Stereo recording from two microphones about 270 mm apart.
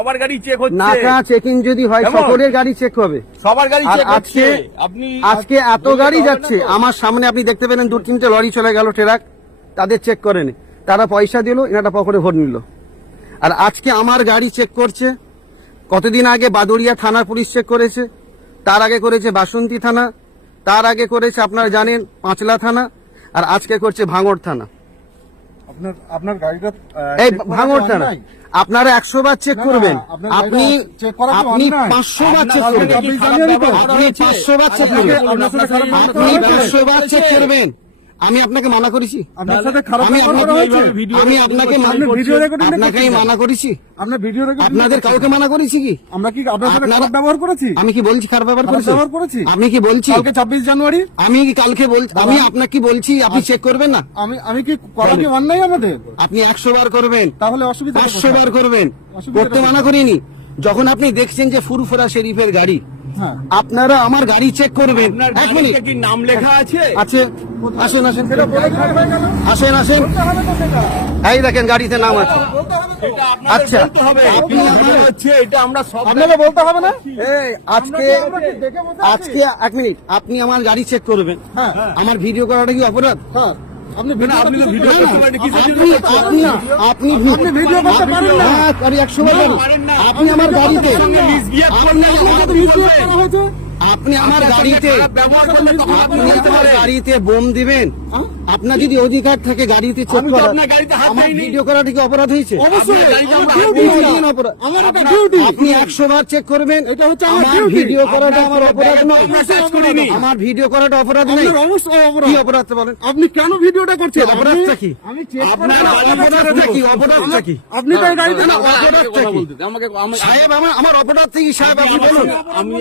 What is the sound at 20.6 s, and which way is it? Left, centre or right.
A man's voice, centre.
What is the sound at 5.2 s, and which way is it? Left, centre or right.
A man's voice, centre.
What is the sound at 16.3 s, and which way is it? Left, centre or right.
A man's voice, centre.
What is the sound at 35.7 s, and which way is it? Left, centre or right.
A man's voice, centre.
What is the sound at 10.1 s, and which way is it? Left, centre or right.
A man's voice, centre.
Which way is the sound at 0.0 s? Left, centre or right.
Centre.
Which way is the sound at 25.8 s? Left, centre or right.
Centre.